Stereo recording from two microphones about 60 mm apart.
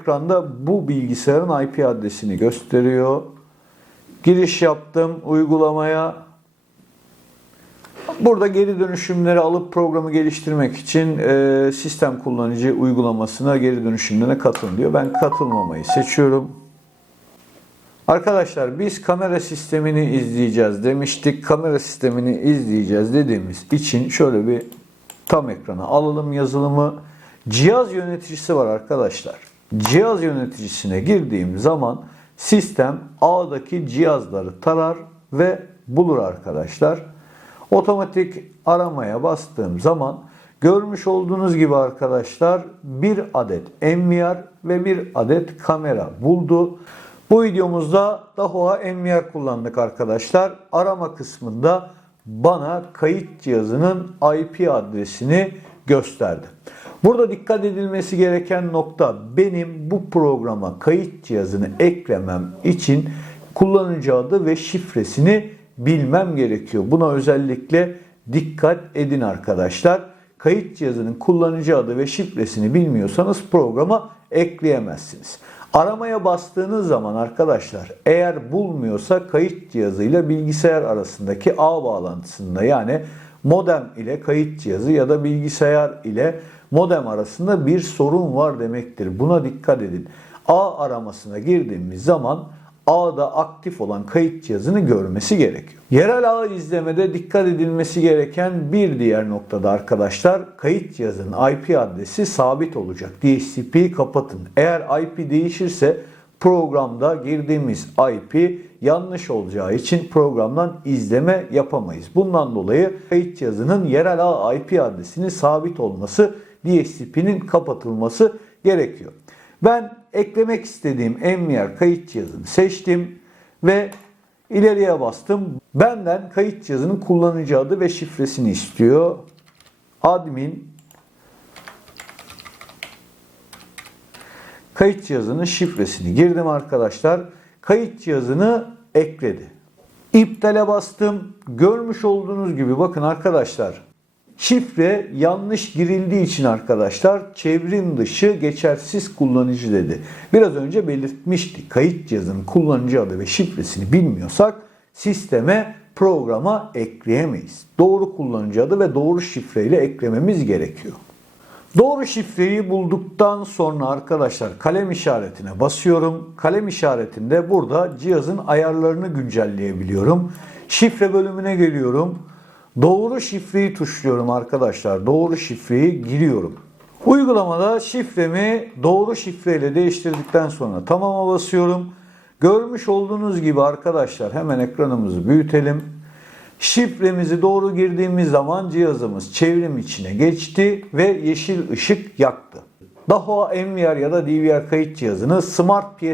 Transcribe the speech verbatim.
Ekranda bu bilgisayarın I P adresini gösteriyor. Giriş yaptım uygulamaya. Burada geri dönüşümleri alıp programı geliştirmek için e, sistem kullanıcı uygulamasına geri dönüşümlerine katılın diyor. Ben katılmamayı seçiyorum. Arkadaşlar biz kamera sistemini izleyeceğiz demiştik. Kamera sistemini izleyeceğiz dediğimiz için şöyle bir tam ekrana alalım yazılımı. Cihaz yöneticisi var arkadaşlar. Cihaz yöneticisine girdiğim zaman sistem ağdaki cihazları tarar ve bulur arkadaşlar. Otomatik aramaya bastığım zaman görmüş olduğunuz gibi arkadaşlar bir adet M V R ve bir adet kamera buldu. Bu videomuzda Dahua M V R kullandık arkadaşlar. Arama kısmında bana kayıt cihazının I P adresini gösterdi. Burada dikkat edilmesi gereken nokta, benim bu programa kayıt cihazını eklemem için kullanıcı adı ve şifresini bilmem gerekiyor. Buna özellikle dikkat edin arkadaşlar. Kayıt cihazının kullanıcı adı ve şifresini bilmiyorsanız programa ekleyemezsiniz. Aramaya bastığınız zaman arkadaşlar eğer bulmuyorsa kayıt cihazıyla bilgisayar arasındaki ağ bağlantısında, yani modem ile kayıt cihazı ya da bilgisayar ile modem arasında bir sorun var demektir. Buna dikkat edin. Ağ aramasına girdiğimiz zaman ağda aktif olan kayıt cihazını görmesi gerekiyor. Yerel ağ izlemede dikkat edilmesi gereken bir diğer noktada arkadaşlar, kayıt cihazının I P adresi sabit olacak. D H C P'yi kapatın. Eğer I P değişirse programda girdiğimiz I P yanlış olacağı için programdan izleme yapamayız. Bundan dolayı kayıt cihazının yerel ağ I P adresinin sabit olması, D H C P'nin kapatılması gerekiyor. Ben eklemek istediğim M V R kayıt cihazını seçtim ve ileriye bastım. Benden kayıt cihazının kullanıcı adı ve şifresini istiyor. Admin kayıt cihazının şifresini girdim arkadaşlar. Kayıt cihazını ekledi. İptale bastım. Görmüş olduğunuz gibi bakın arkadaşlar, şifre yanlış girildiği için arkadaşlar çevrim dışı geçersiz kullanıcı dedi. Biraz önce belirtmiştik. Kayıt cihazının kullanıcı adı ve şifresini bilmiyorsak sisteme, programa ekleyemeyiz. Doğru kullanıcı adı ve doğru şifreyle eklememiz gerekiyor. Doğru şifreyi bulduktan sonra arkadaşlar kalem işaretine basıyorum. Kalem işaretinde burada cihazın ayarlarını güncelleyebiliyorum. Şifre bölümüne geliyorum. Doğru şifreyi tuşluyorum arkadaşlar. Doğru şifreyi giriyorum. Uygulamada şifremi doğru şifreyle değiştirdikten sonra tamama basıyorum. Görmüş olduğunuz gibi arkadaşlar hemen ekranımızı büyütelim. Şifremizi doğru girdiğimiz zaman cihazımız çevrim içine geçti ve yeşil ışık yaktı. Dahua M V R ya da D V R kayıt cihazını Smart P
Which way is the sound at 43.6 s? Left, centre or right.
Left.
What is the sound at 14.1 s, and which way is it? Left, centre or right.
Speech, left.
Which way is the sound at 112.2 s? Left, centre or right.
Left.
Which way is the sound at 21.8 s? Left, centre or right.
Left.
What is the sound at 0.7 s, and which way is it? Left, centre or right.
Speech, left.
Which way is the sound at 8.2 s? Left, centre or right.
Left.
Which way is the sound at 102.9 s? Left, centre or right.
Left.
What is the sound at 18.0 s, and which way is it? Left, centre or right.
Speech, left.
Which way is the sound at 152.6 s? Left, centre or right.
Left.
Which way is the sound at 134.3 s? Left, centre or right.
Left.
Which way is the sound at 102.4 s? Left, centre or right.
Left.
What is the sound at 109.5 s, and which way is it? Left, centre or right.
A man's voice, left.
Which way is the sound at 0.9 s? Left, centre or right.
Left.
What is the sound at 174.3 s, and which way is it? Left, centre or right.
Speech, left.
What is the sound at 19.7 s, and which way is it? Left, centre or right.
Speech, left.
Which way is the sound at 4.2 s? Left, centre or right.
Left.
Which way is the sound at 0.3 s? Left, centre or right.
Left.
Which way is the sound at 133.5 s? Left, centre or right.
Right.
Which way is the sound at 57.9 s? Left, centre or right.
Left.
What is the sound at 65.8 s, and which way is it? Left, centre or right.
Speech, left.